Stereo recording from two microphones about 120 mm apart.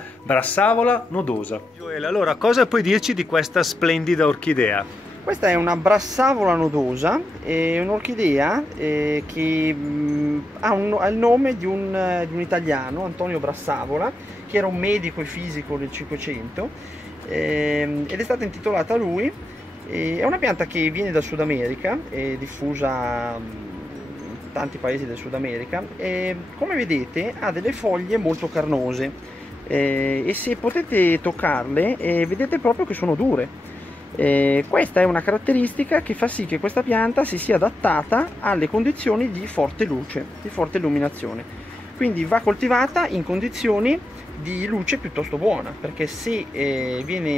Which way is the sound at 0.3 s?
15° left (ahead or behind).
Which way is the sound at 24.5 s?
5° right (ahead or behind).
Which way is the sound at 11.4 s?
10° right (ahead or behind).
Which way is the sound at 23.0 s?
5° right (ahead or behind).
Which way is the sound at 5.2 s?
10° right (ahead or behind).